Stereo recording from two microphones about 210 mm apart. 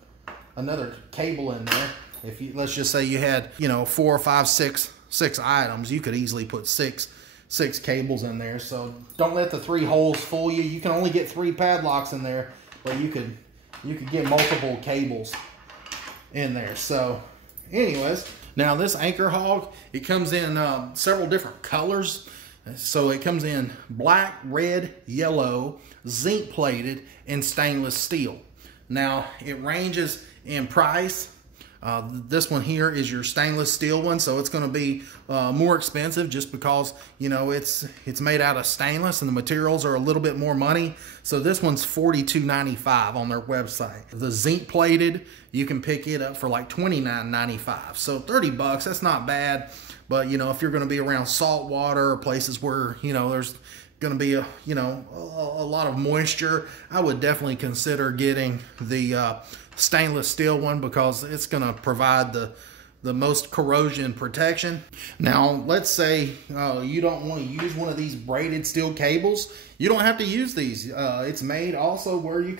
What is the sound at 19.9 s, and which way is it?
Speech, 55° right (ahead or behind).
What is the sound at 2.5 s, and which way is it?
Speech, 35° right (ahead or behind).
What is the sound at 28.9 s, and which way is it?
Speech, 55° right (ahead or behind).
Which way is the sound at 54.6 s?
55° right (ahead or behind).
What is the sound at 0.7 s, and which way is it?
Speech, 30° right (ahead or behind).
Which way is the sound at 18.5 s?
35° right (ahead or behind).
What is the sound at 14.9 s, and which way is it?
Speech, 30° right (ahead or behind).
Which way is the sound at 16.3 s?
35° right (ahead or behind).